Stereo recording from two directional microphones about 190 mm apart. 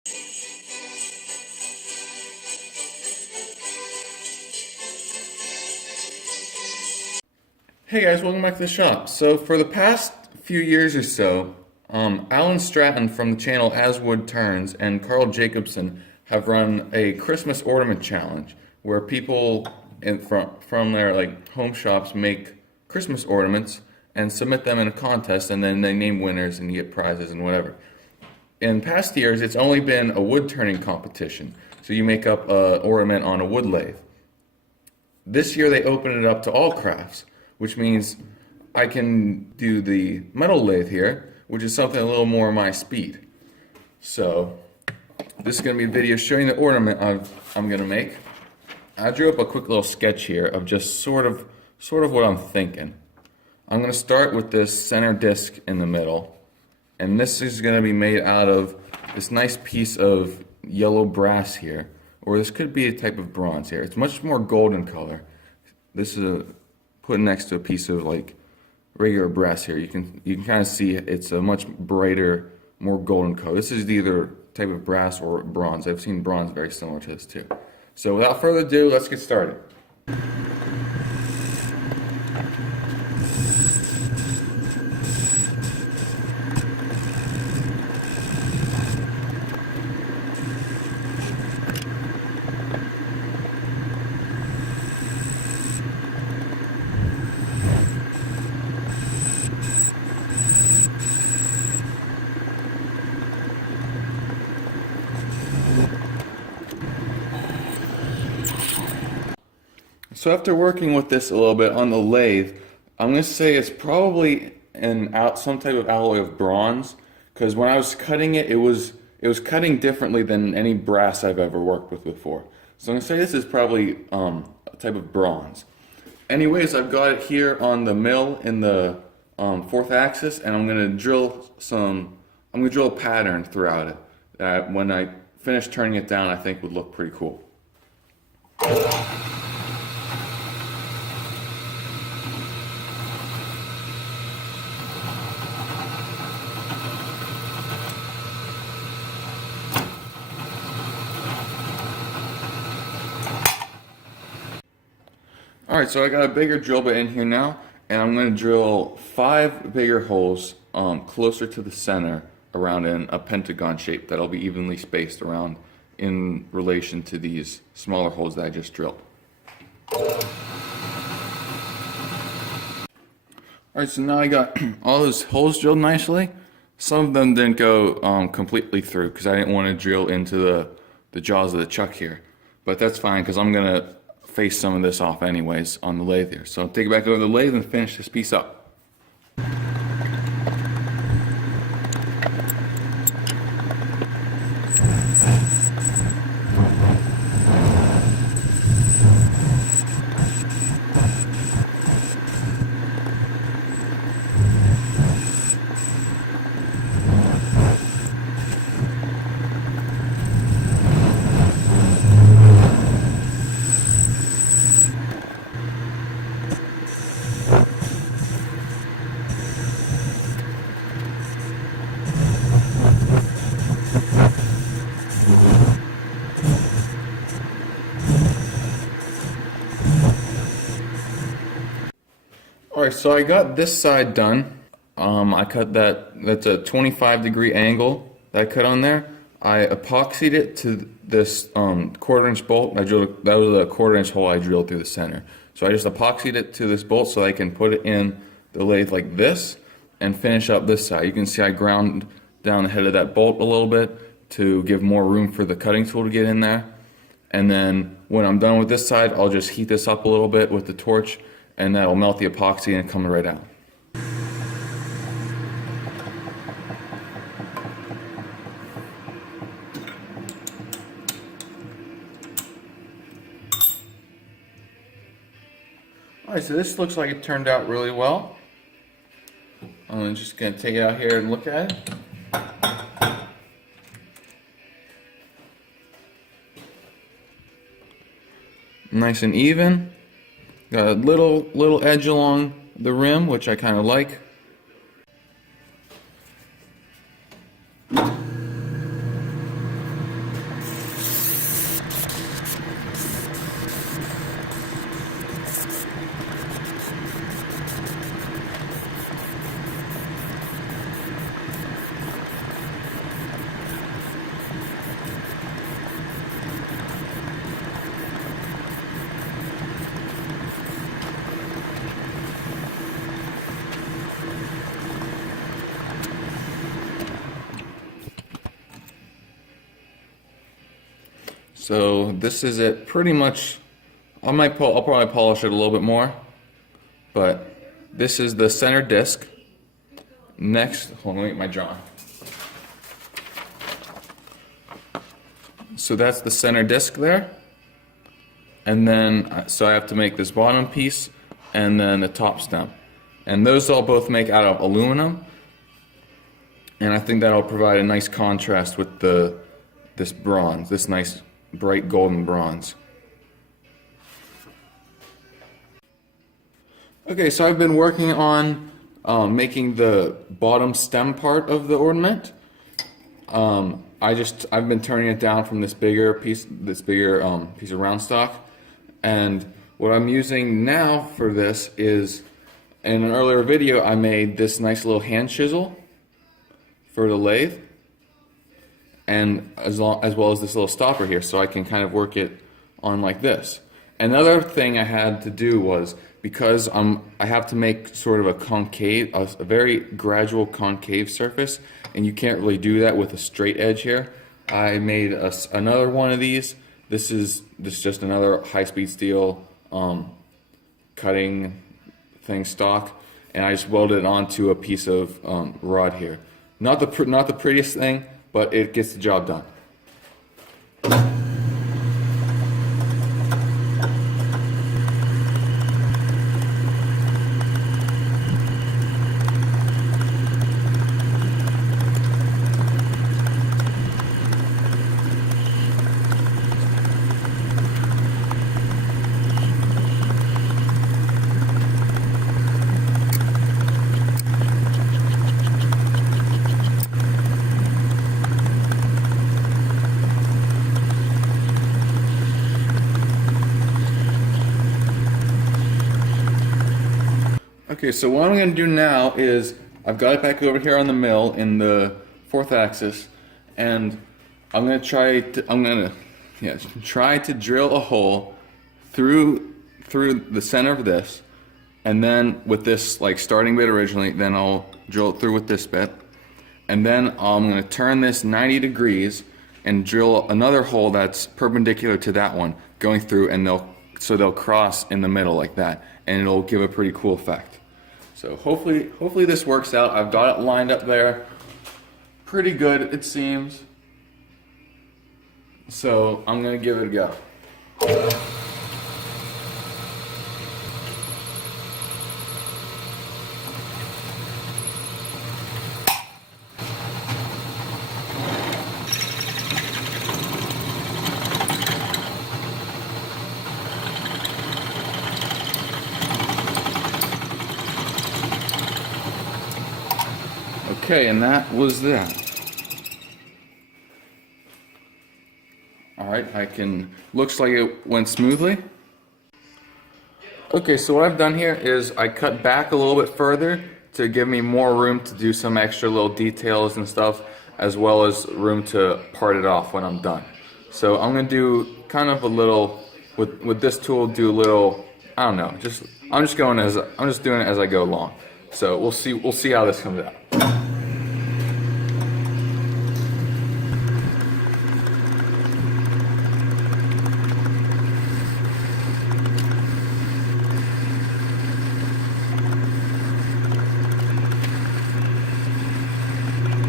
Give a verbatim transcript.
Hey guys, welcome back to the shop. So for the past few years or so, um, Alan Stratton from the channel As Wood Turns and Carl Jacobson have run a Christmas ornament challenge where people in from, from their like home shops make Christmas ornaments and submit them in a contest, and then they name winners and you get prizes and whatever. In past years, it's only been a wood turning competition. So you make up an ornament on a wood lathe. This year they opened it up to all crafts, which means I can do the metal lathe here, which is something a little more my speed. So this is going to be a video showing the ornament I've, I'm going to make. I drew up a quick little sketch here of just sort of, sort of what I'm thinking. I'm going to start with this center disc in the middle, and this is going to be made out of this nice piece of yellow brass here, or this could be a type of bronze here. It's much more golden color. This is a put next to a piece of like regular brass here. You can you can kind of see it's a much brighter, more golden color. This is either type of brass or bronze. I've seen bronze very similar to this too. So without further ado, let's get started. So after working with this a little bit on the lathe, I'm going to say it's probably an out some type of alloy of bronze, because when I was cutting it, it was it was cutting differently than any brass I've ever worked with before. So I'm going to say this is probably um, a type of bronze. Anyways, I've got it here on the mill in the um, fourth axis, and I'm going to drill some. I'm going to drill a pattern throughout it that when I finish turning it down, I think would look pretty cool. Alright, so I got a bigger drill bit in here now, and I'm going to drill five bigger holes um, closer to the center around in a pentagon shape that'll be evenly spaced around in relation to these smaller holes that I just drilled. Alright, so now I got all those holes drilled nicely. Some of them didn't go um, completely through because I didn't want to drill into the, the jaws of the chuck here. But that's fine because I'm going to face some of this off anyways on the lathe here. So I'll take it back over the lathe and finish this piece up. Alright, so I got this side done. Um, I cut that, that's a twenty-five degree angle that I cut on there. I epoxied it to this um, quarter inch bolt. I drilled, that was a quarter inch hole I drilled through the center. So I just epoxied it to this bolt so I can put it in the lathe like this and finish up this side. You can see I ground down the head of that bolt a little bit to give more room for the cutting tool to get in there. And then when I'm done with this side, I'll just heat this up a little bit with the torch, and that'll melt the epoxy and come right out. Alright, so this looks like it turned out really well. I'm just going to take it out here and look at it. Nice and even. Got a little little edge along the rim, which I kind of like. So this is it pretty much. I might pol I'll probably polish it a little bit more, but this is the center disc. Next, hold on, let me get my jar. So that's the center disc there, and then so I have to make this bottom piece and then the top stem, and those all both make out of aluminum, and I think that'll provide a nice contrast with the this bronze, this nice bright golden bronze. Okay, so I've been working on um, making the bottom stem part of the ornament. Um, I just I've been turning it down from this bigger piece, this bigger um, piece of round stock, and what I'm using now for this is, in an earlier video I made this nice little hand chisel for the lathe, and as, long, as well as this little stopper here, so I can kind of work it on like this. Another thing I had to do was, because I'm, I have to make sort of a concave, a, a very gradual concave surface, and you can't really do that with a straight edge here. I made a, another one of these. This is this is just another high-speed steel um, cutting thing stock, and I just welded it onto a piece of um, rod here. Not the pr not the prettiest thing, but it gets the job done. Okay, so what I'm going to do now is, I've got it back over here on the mill in the fourth axis, and I'm going to try to, I'm going to, yeah, try to drill a hole through, through the center of this, and then with this like starting bit originally, then I'll drill it through with this bit, and then I'm going to turn this ninety degrees and drill another hole that's perpendicular to that one, going through, and they'll, so they'll cross in the middle like that, and it'll give a pretty cool effect. So hopefully, hopefully this works out. I've got it lined up there pretty good, it seems. So I'm gonna give it a go. Okay, and that was that. Alright, I can, looks like it went smoothly. Okay, so what I've done here is I cut back a little bit further to give me more room to do some extra little details and stuff, as well as room to part it off when I'm done. So I'm going to do kind of a little, with, with this tool, do a little, I don't know, just, I'm just going as, I'm just doing it as I go along. So we'll see, we'll see how this comes out.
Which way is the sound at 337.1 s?
50° left (ahead or behind).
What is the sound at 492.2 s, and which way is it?
Speech, 20° right (ahead or behind).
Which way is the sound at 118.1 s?
35° right (ahead or behind).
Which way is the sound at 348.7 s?
50° left (ahead or behind).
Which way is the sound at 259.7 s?
50° left (ahead or behind).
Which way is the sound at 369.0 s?
35° left (ahead or behind).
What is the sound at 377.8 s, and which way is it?
Speech, 40° left (ahead or behind).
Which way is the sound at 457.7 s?
50° right (ahead or behind).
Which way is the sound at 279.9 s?
35° left (ahead or behind).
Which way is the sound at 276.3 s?
15° left (ahead or behind).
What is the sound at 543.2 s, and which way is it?
Speech, 15° left (ahead or behind).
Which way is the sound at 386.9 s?
40° left (ahead or behind).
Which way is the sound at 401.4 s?
40° left (ahead or behind).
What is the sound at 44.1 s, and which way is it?
A man's voice, 45° left (ahead or behind).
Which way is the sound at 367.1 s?
40° left (ahead or behind).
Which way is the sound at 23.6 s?
55° left (ahead or behind).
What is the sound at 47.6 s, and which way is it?
Speech, 55° left (ahead or behind).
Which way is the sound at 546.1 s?
10° left (ahead or behind).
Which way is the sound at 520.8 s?
40° right (ahead or behind).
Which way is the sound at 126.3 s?
50° right (ahead or behind).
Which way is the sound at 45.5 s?
55° left (ahead or behind).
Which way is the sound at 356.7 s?
50° left (ahead or behind).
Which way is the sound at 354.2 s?
50° left (ahead or behind).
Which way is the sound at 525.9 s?
45° right (ahead or behind).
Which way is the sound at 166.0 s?
50° right (ahead or behind).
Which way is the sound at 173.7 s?
40° right (ahead or behind).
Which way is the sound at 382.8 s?
35° left (ahead or behind).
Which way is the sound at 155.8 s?
50° right (ahead or behind).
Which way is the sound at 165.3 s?
45° right (ahead or behind).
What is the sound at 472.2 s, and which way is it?
Speech, 45° right (ahead or behind).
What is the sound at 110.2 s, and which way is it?
Speech, 40° right (ahead or behind).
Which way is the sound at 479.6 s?
50° right (ahead or behind).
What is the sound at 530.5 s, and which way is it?
Speech, 25° left (ahead or behind).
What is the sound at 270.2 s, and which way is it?
Tick-tock, 15° left (ahead or behind).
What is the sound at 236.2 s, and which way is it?
Speech, 50° left (ahead or behind).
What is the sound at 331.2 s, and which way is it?
Speech, 45° left (ahead or behind).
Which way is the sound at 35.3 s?
50° left (ahead or behind).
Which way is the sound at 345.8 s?
50° left (ahead or behind).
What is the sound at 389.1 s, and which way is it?
A man's voice, 40° left (ahead or behind).